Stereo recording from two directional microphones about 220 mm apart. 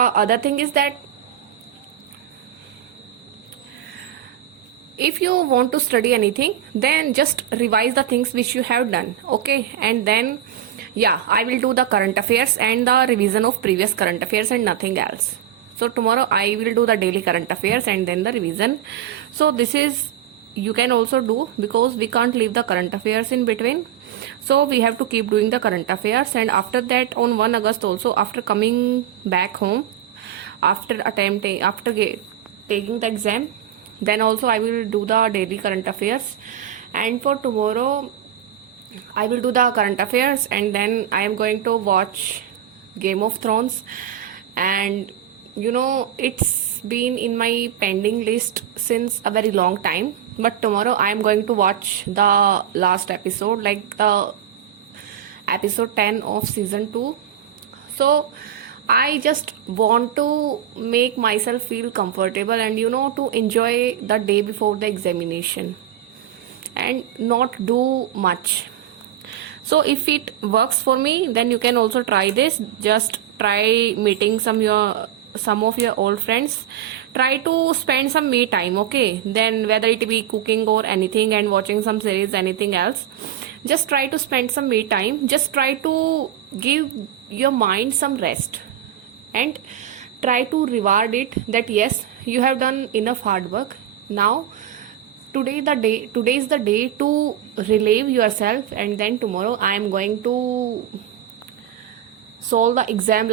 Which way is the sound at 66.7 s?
45° right (ahead or behind).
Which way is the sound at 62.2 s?
45° right (ahead or behind).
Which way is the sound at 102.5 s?
35° right (ahead or behind).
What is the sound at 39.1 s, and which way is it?
A woman's voice, 40° right (ahead or behind).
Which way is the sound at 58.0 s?
45° right (ahead or behind).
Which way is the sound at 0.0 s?
40° right (ahead or behind).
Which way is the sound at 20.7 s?
50° right (ahead or behind).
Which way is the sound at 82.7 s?
50° right (ahead or behind).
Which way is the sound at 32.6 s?
35° right (ahead or behind).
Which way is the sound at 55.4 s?
45° right (ahead or behind).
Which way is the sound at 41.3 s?
40° right (ahead or behind).